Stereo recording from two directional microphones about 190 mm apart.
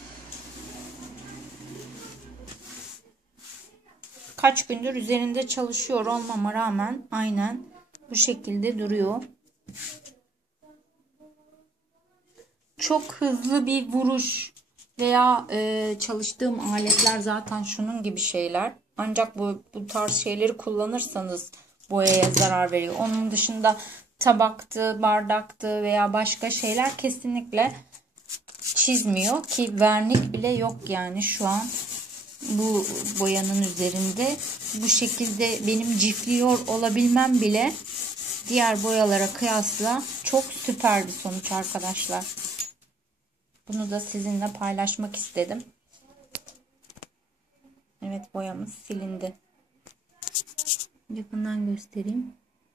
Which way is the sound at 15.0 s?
5° right (ahead or behind).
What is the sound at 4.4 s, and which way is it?
A woman's voice, 10° right (ahead or behind).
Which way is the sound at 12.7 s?
Centre (ahead or behind).